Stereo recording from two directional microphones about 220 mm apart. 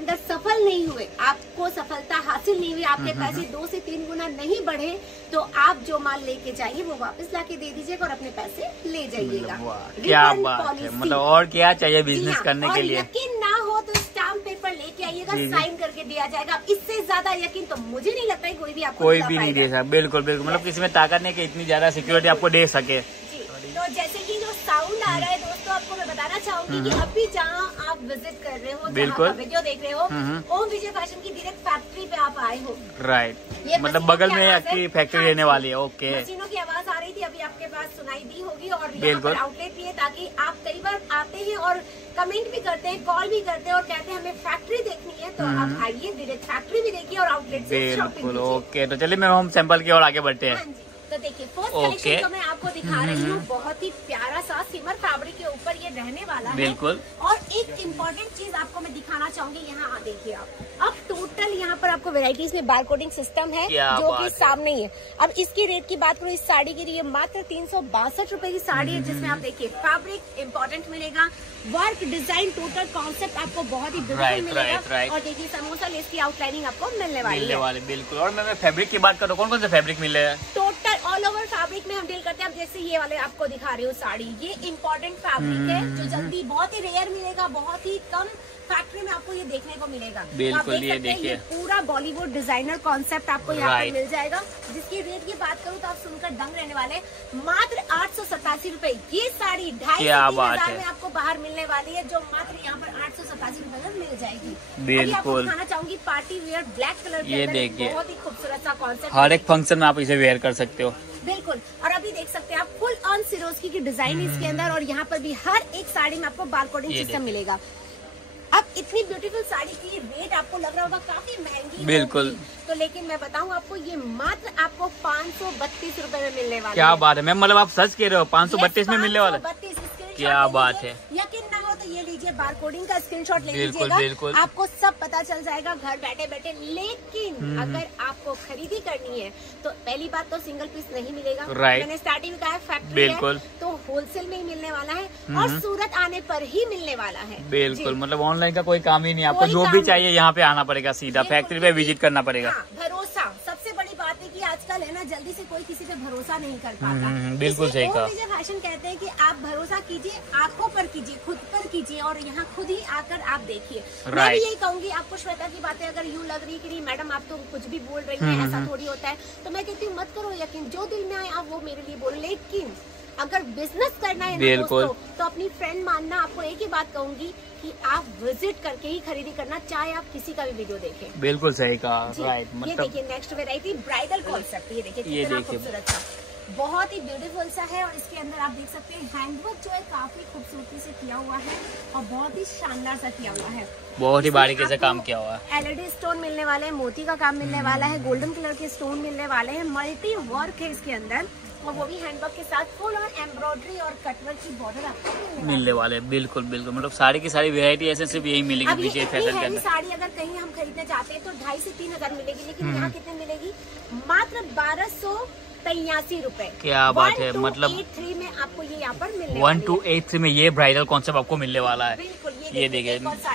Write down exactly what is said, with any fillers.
सफल नहीं हुए, आपको सफलता हासिल नहीं हुई, आपके पैसे दो से तीन गुना नहीं बढ़े, तो आप जो माल लेके जाइए वो वापस लाके दे दीजिएगा और अपने पैसे ले जाइएगा। क्या बात है, मतलब और क्या चाहिए बिजनेस करने के लिए। यकीन ना हो तो स्टाम्प पेपर लेके आइएगा, साइन करके दिया जाएगा। इससे ज्यादा यकीन तो मुझे नहीं लगता है कोई भी आपको कोई भी नहीं दे सकता। बिल्कुल बिल्कुल, मतलब किसी में ताकत नहीं कि इतनी ज्यादा सिक्योरिटी आपको दे सके। तो जैसे कि जो साउंड आ रहा है दोस्तों, आपको मैं बताना चाहूंगी कि अभी जहां आप विजिट कर रहे हो, जहां आप वीडियो देख रहे हो, ओम विजय फैशन की डायरेक्ट फैक्ट्री पे आप आए हो। राइट, मतलब बगल में आपकी फैक्ट्री रहने वाली है। ओके, मशीनों की आवाज आ रही थी, अभी आपके पास सुनाई दी होगी। और बिल्कुल आउटलेट भी है, ताकि आप कई बार आते हैं और कमेंट भी करते हैं, कॉल भी करते हैं और कहते हैं हमें फैक्ट्री देखनी है, तो आप आइए, डायरेक्ट फैक्ट्री भी देखिए और आउटलेट से शॉपिंग कीजिए। ओके, तो चलिए मैं हम सैंपल की ओर आगे बढ़ते हैं। तो देखिए फर्स्ट कलेक्शन तो मैं आपको दिखा रही हूँ, बहुत ही प्यारा सा सिमर फैब्रिक के ऊपर ये रहने वाला है। बिल्कुल। और एक इम्पोर्टेंट चीज आपको मैं दिखाना चाहूंगी, यहाँ देखिए आप, अब टोटल यहाँ पर आपको वेराइटीज में बार कोडिंग सिस्टम है जो कि सामने ही है। अब इसकी रेट की बात करूँ, इस साड़ी के लिए मात्र तीन सौ बासठ रूपये की साड़ी है, जिसमें आप देखिए फैब्रिक इम्पोर्टेंट मिलेगा, वर्क डिजाइन टोटल कॉन्सेप्ट आपको बहुत ही ब्यूटीफुल मिलेगा। और देखिए समोसा लेस की आउटलाइनिंग आपको मिलने वाली है। बिल्कुल। और मैं फैब्रिक की बात करूँ, कौन कौन से फैब्रिक मिले हैं? टोटल ऑल ओवर फैब्रिक में हम डील करते हैं। अब जैसे ये वाले आपको दिखा रही हूँ साड़ी, ये इम्पोर्टेंट फैब्रिक है जो जल्दी बहुत ही रेयर मिलेगा, बहुत ही कम फैक्ट्री में आपको ये देखने को मिलेगा। बिल्कुल, ये देखिए पूरा बॉलीवुड डिजाइनर कॉन्सेप्ट आपको यहाँ पे मिल जाएगा, जिसकी रेट की बात करूँ तो आप सुनकर दंग रहने वाले, मात्र आठ सौ सतासी रूपये। ये साड़ी ढाई सौ तीन हजार में आपको बाहर मिलने वाली है, जो मात्र यहाँ पर आठ सौ सतासी रूपये में मिल जाएगी। बिल्कुल। दिखाना चाहूंगी पार्टी वेयर ब्लैक कलर के, ये देखिए बहुत ही खूबसूरत सा कॉन्सेप्ट, हर एक फंक्शन में आप इसे वेयर कर सकते हो। बिल्कुल। और अभी देख सकते हैं आप फुल ऑन सिरोस्की की डिजाइन इसके अंदर, और यहाँ पर भी हर एक साड़ी में आपको बार कोडिंग सिस्टम मिलेगा। अब इतनी ब्यूटीफुल साड़ी की रेट आपको लग रहा होगा काफी महंगी। बिल्कुल। तो लेकिन मैं बताऊं आपको, ये मात्र आपको पाँच सौ बत्तीस रूपये में मिलने वाला है। क्या बात है मैम, मतलब आप सच कह रहे हो, पाँच सौ बत्तीस में मिलने वाला है? क्या बात है, यकीन ना हो तो ये लीजिए, बार कोडिंग का स्क्रीनशॉट ले लीजिएगा, बिल्कुल आपको सब पता चल जाएगा घर बैठे बैठे। लेकिन अगर आपको खरीदी करनी है तो पहली बात तो सिंगल पीस नहीं मिलेगा। मैंने स्टार्टिंग में कहा है फैक्ट्री है, तो होलसेल में ही मिलने वाला है और सूरत आने पर ही मिलने वाला है। बिल्कुल, मतलब ऑनलाइन का कोई काम ही नहीं, आपको जो भी चाहिए यहाँ पे आना पड़ेगा, सीधा फैक्ट्री पे विजिट करना पड़ेगा। भरोसा सबसे बड़ी बात है कि आजकल है ना, जल्दी से कोई किसी पे भरोसा नहीं कर पाता। बिल्कुल सही कहा। फैशन कहते हैं कि आप भरोसा कीजिए, आंखों पर कीजिए, खुद पर कीजिए, और यहाँ खुद ही आकर आप देखिए। मैं भी यही कहूंगी आपको, श्वेता की बातें अगर यूँ लग रही कि नहीं मैडम आप तो कुछ भी बोल रही हैं, ऐसा थोड़ी होता है, तो मैं कहती हूँ मत करो यकीन, जो दिल में आए आप वो मेरे लिए बोलो। लेकिन अगर बिजनेस करना है ना दोस्तों, तो अपनी फ्रेंड मानना। आपको एक ही बात कहूंगी कि आप विजिट करके ही खरीदी करना, चाहे आप किसी का भी वीडियो देखें। बिल्कुल सही कहा। राइट, मतलब ये देखिए नेक्स्ट वेराइटी ब्राइडल कॉन्सेप्ट, ये देखिए कितना खूबसूरत था, बहुत ही ब्यूटीफुल सा है। और इसके अंदर आप देख सकते हैं हैंडवर्क जो है काफी खूबसूरती से किया हुआ है और बहुत ही शानदार सा किया हुआ है, बहुत ही बारीकी से काम किया हुआ है। एलईडी स्टोन मिलने वाले हैं, मोती का काम मिलने वाला है, गोल्डन कलर के स्टोन मिलने वाले हैं, मल्टी वर्क है इसके अंदर, और वो भी हैंडवर्क के साथ फुल और एम्ब्रॉयडरी और कटवर्क की बॉर्डर आपको मिलने वाले हैं। बिल्कुल बिल्कुल, मतलब साड़ी की सारी वेरायटी ऐसे सिर्फ यही मिलेगी विजय फैशन के अंदर। साड़ी अगर कहीं हम खरीदना चाहते हैं तो ढाई से तीन हजार मिलेगी, लेकिन यहाँ कितने मिलेगी? मात्र बारह सौ तिरासी रूपए। क्या बात है, मतलब एट थ्री में आपको ये यहाँ पर मिलने वन टू एट थ्री में ये ब्राइडल कॉन्सेप्ट आपको मिलने वाला है। बिल्कुल, ये देखिए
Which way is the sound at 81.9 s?
Centre (ahead or behind).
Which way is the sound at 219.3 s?
5° left (ahead or behind).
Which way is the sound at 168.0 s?
Centre (ahead or behind).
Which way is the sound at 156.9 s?
10° right (ahead or behind).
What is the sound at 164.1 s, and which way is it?
Speech, centre (ahead or behind).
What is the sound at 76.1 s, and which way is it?
Speech, 5° left (ahead or behind).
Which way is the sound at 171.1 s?
Centre (ahead or behind).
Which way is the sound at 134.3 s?
20° left (ahead or behind).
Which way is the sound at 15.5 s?
Centre (ahead or behind).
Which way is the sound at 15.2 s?
10° left (ahead or behind).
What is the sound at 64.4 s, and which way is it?
A woman's voice, 25° left (ahead or behind).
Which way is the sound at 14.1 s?
Centre (ahead or behind).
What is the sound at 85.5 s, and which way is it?
A woman's voice, 10° right (ahead or behind).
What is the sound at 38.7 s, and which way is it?
Speech, 10° left (ahead or behind).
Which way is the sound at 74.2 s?
5° left (ahead or behind).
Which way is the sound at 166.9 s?
Centre (ahead or behind).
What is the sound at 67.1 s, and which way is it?
Speech, 30° left (ahead or behind).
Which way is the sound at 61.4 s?
10° left (ahead or behind).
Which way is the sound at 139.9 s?
Centre (ahead or behind).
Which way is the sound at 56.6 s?
5° right (ahead or behind).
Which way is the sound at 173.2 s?
Centre (ahead or behind).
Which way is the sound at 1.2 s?
Centre (ahead or behind).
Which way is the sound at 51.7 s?
Centre (ahead or behind).